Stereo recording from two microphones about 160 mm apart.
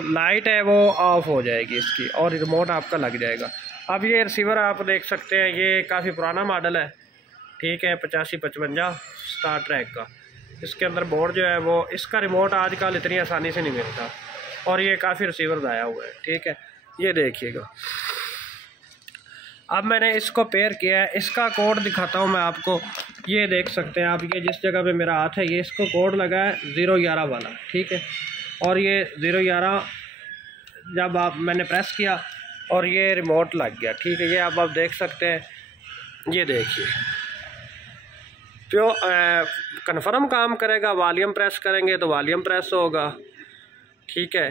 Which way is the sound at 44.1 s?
15° left (ahead or behind).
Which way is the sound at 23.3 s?
5° right (ahead or behind).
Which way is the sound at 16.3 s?
20° left (ahead or behind).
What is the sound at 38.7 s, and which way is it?
Speech, 10° left (ahead or behind).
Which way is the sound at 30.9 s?
Centre (ahead or behind).